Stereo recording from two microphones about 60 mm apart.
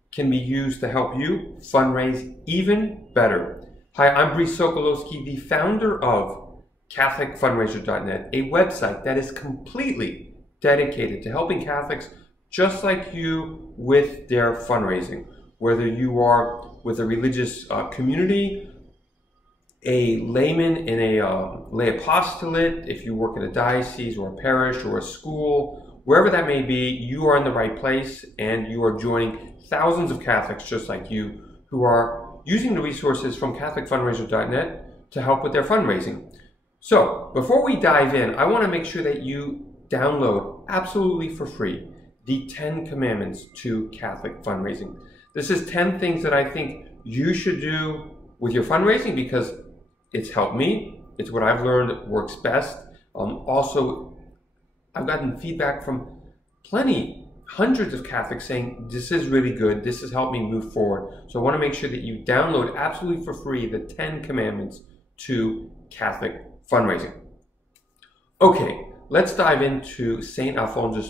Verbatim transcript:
can be used to help you fundraise even better. Hi, I'm Bree Sokolowski, the founder of Catholic Fundraiser dot net, a website that is completely dedicated to helping Catholics just like you with their fundraising. Whether you are with a religious uh, community, a layman in a uh, lay apostolate, if you work in a diocese or a parish or a school, wherever that may be, you are in the right place and you are joining thousands of Catholics just like you who are using the resources from Catholic Fundraiser dot net to help with their fundraising. So before we dive in, I want to make sure that you download absolutely for free the ten Commandments to Catholic Fundraising. This is ten things that I think you should do with your fundraising because it's helped me. It's what I've learned works best. Um, also, I've gotten feedback from plenty, hundreds of Catholics saying, this is really good, this has helped me move forward. So I want to make sure that you download absolutely for free the ten Commandments to Catholic Fundraising. Okay, let's dive into Saint Alphonsus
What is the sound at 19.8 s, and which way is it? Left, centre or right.
Speech, left.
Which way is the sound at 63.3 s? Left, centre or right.
Centre.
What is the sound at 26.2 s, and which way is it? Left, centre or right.
Speech, left.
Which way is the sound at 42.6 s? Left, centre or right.
Left.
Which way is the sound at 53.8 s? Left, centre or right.
Left.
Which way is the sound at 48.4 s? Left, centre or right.
Left.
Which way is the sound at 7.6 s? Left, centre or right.
Left.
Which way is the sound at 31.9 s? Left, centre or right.
Left.